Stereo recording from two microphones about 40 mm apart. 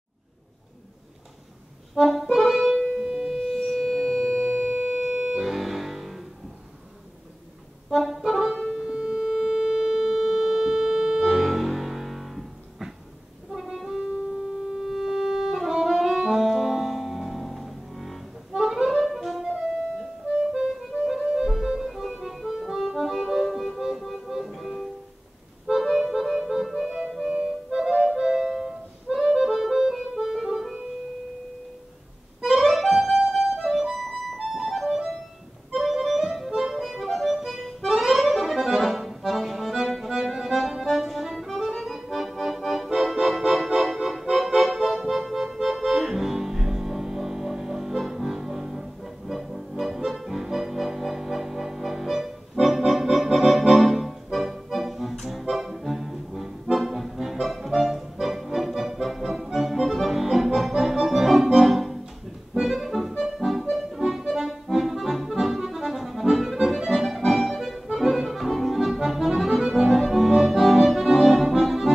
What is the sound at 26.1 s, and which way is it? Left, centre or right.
Music, centre.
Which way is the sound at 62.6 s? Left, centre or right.
Centre.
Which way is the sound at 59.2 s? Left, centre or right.
Centre.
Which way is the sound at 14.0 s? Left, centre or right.
Centre.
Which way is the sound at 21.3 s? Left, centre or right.
Centre.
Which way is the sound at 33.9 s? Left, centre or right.
Centre.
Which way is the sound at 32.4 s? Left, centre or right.
Centre.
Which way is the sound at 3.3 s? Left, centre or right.
Centre.